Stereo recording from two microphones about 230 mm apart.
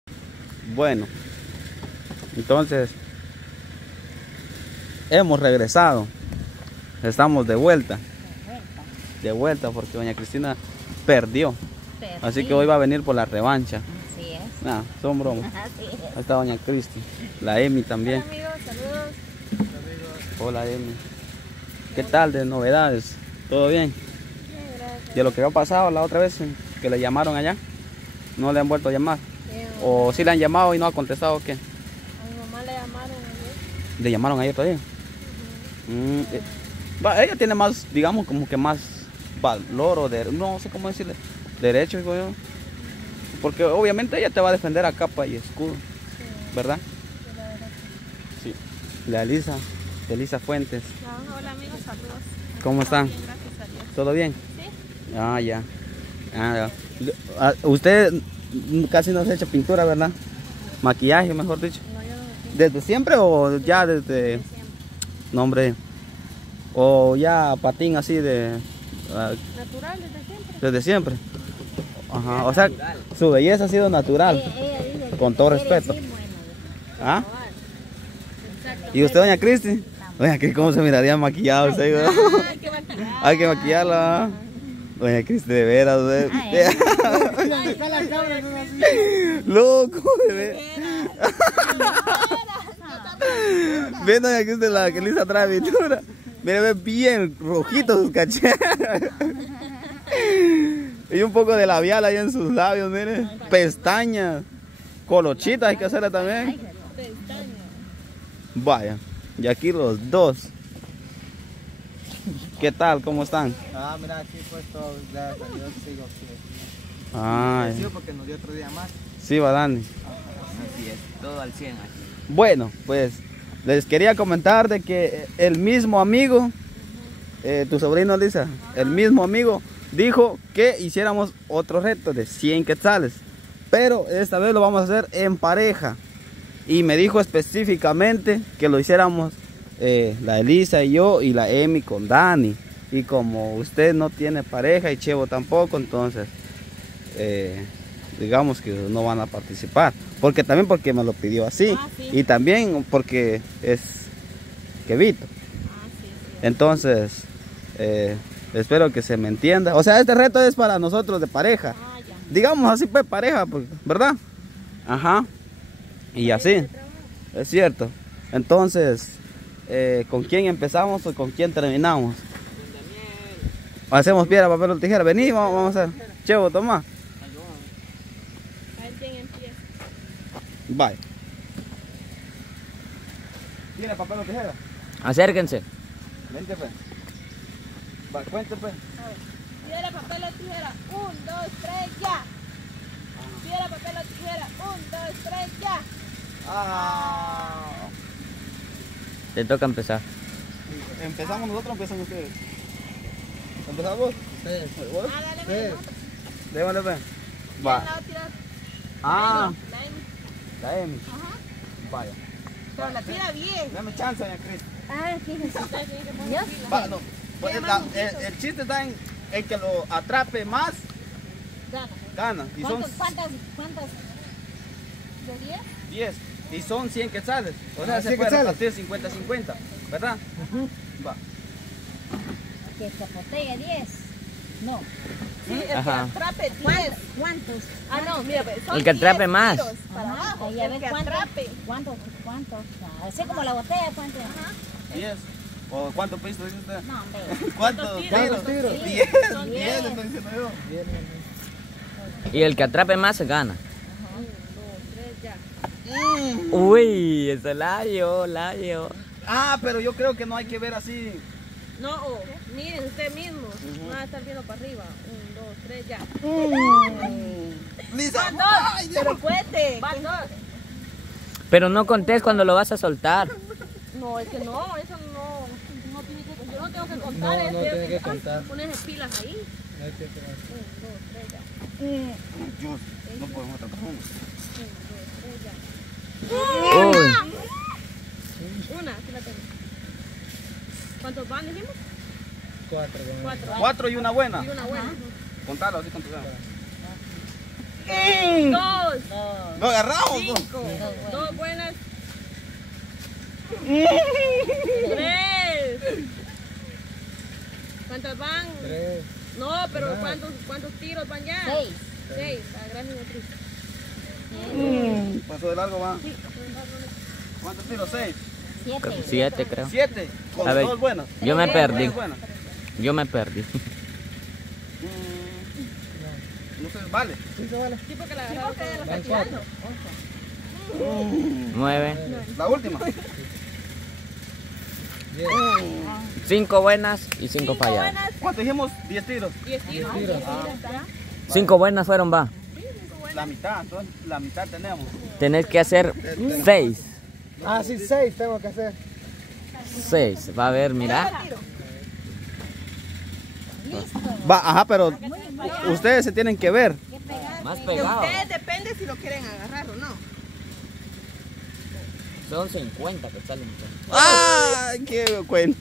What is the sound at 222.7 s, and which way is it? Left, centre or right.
Speech, left.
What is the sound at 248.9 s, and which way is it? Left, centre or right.
Speech, centre.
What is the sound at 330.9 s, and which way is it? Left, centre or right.
Speech, centre.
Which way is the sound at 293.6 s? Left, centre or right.
Centre.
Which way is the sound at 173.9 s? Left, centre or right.
Centre.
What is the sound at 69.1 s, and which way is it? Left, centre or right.
Speech, centre.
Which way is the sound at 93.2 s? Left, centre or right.
Centre.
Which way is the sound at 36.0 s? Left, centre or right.
Centre.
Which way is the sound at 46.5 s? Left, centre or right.
Centre.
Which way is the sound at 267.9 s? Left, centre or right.
Centre.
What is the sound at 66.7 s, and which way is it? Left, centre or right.
Speech, centre.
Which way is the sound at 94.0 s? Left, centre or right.
Centre.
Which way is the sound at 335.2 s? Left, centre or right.
Centre.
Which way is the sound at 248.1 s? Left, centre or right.
Right.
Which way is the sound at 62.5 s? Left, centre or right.
Centre.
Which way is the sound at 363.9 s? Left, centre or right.
Centre.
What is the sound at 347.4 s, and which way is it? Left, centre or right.
Speech, centre.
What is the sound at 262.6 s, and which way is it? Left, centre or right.
Speech, centre.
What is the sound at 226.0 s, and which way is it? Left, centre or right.
Speech, centre.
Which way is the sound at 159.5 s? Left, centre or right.
Centre.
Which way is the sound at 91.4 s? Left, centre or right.
Centre.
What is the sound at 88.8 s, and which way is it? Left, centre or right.
Speech, centre.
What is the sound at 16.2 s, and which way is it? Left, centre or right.
Speech, centre.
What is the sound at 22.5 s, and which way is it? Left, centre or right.
Speech, centre.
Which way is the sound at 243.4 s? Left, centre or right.
Left.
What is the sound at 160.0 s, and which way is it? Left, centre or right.
Speech, centre.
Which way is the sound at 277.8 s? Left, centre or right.
Right.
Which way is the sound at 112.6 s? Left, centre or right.
Centre.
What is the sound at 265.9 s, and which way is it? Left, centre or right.
Speech, centre.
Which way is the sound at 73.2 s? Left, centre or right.
Centre.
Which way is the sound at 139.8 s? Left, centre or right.
Right.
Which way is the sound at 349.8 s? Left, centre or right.
Centre.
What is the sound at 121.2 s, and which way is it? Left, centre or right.
Speech, centre.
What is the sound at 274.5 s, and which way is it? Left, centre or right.
Speech, centre.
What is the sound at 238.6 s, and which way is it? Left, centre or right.
Speech, centre.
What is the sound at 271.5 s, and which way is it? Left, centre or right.
Speech, centre.